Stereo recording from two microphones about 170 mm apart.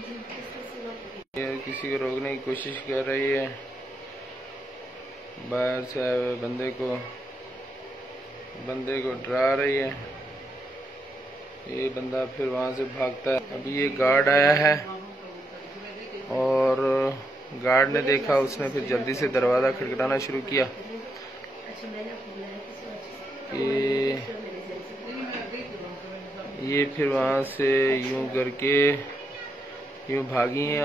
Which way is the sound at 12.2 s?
10° left (ahead or behind).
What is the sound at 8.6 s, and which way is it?
Speech, 10° left (ahead or behind).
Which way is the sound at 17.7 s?
15° left (ahead or behind).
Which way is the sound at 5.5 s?
15° left (ahead or behind).